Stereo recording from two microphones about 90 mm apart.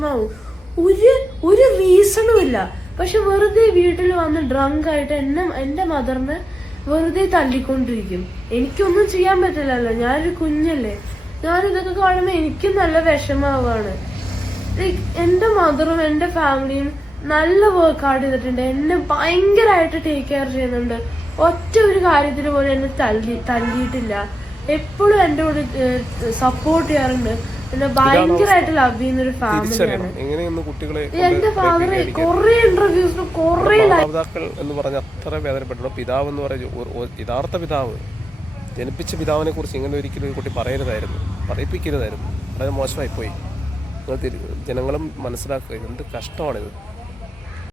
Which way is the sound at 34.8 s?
25° left (ahead or behind).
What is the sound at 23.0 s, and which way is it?
Speech, 10° left (ahead or behind).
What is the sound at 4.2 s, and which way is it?
Speech, 10° left (ahead or behind).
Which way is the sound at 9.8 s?
10° left (ahead or behind).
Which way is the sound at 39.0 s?
15° left (ahead or behind).